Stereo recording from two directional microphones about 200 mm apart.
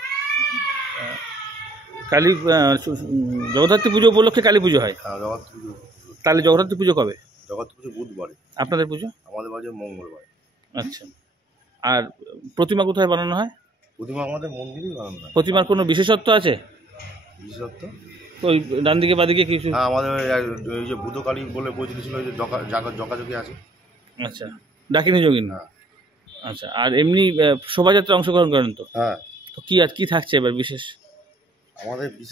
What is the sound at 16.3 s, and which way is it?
Speech, 25° right (ahead or behind).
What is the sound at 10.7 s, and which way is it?
A man's voice, 20° right (ahead or behind).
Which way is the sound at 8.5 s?
20° right (ahead or behind).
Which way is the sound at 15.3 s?
25° right (ahead or behind).